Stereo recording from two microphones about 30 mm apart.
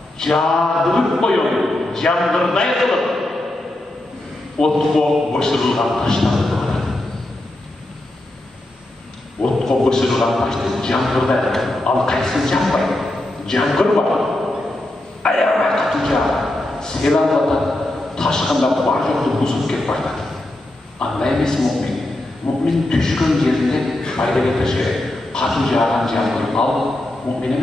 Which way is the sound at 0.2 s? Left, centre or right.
Centre.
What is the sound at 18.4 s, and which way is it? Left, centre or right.
Speech, centre.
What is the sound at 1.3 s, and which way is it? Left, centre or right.
A man's voice, centre.